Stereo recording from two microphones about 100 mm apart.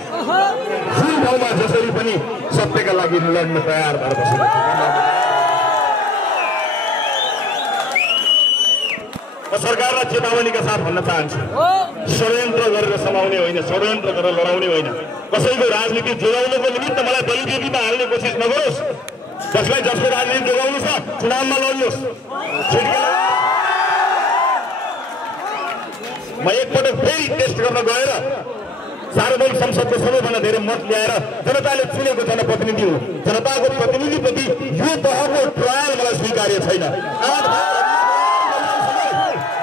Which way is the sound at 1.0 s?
15° left (ahead or behind).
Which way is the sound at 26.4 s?
15° left (ahead or behind).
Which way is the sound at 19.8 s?
15° left (ahead or behind).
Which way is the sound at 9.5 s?
15° left (ahead or behind).